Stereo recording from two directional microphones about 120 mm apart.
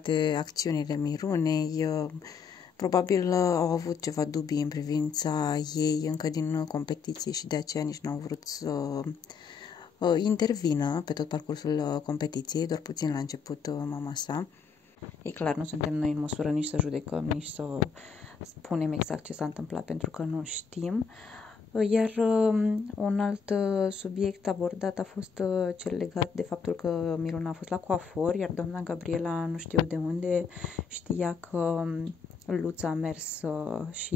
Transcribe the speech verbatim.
de acțiunile Mirunei. Probabil au avut ceva dubii în privința ei încă din competiție și de aceea nici nu au vrut să intervină pe tot parcursul competiției, doar puțin la început mama sa. E clar, nu suntem noi în măsură nici să judecăm, nici să spunem exact ce s-a întâmplat, pentru că nu știm. Iar un alt subiect abordat a fost cel legat de faptul că Miruna a fost la coafor, iar doamna Gabriela, nu știu de unde, știa că Luța a mers și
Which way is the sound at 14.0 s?
40° left (ahead or behind).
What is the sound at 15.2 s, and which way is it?
Speech, 15° left (ahead or behind).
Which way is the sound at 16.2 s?
5° right (ahead or behind).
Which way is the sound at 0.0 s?
40° left (ahead or behind).